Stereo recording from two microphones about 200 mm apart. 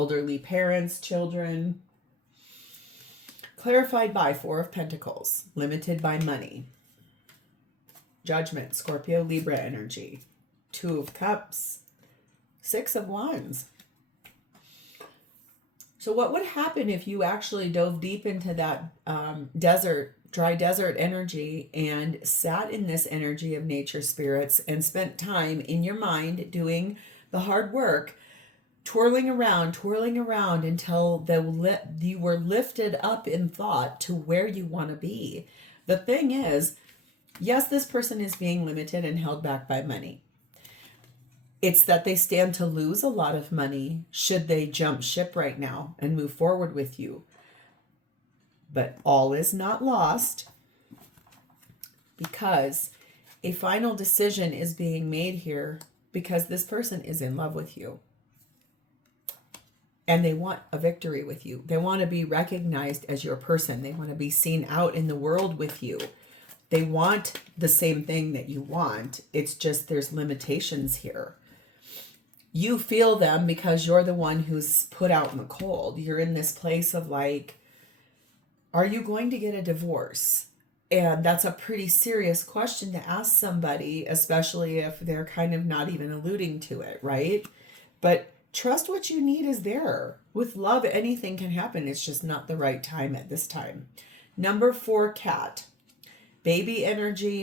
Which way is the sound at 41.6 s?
35° right (ahead or behind).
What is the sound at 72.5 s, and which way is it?
Speech, 25° right (ahead or behind).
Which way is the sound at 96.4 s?
35° right (ahead or behind).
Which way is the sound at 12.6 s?
35° right (ahead or behind).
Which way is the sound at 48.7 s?
35° right (ahead or behind).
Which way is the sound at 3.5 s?
35° right (ahead or behind).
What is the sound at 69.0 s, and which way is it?
Speech, 30° right (ahead or behind).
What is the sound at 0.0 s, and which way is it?
Speech, 25° right (ahead or behind).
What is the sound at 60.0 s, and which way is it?
Speech, 35° right (ahead or behind).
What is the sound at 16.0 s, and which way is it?
Speech, 35° right (ahead or behind).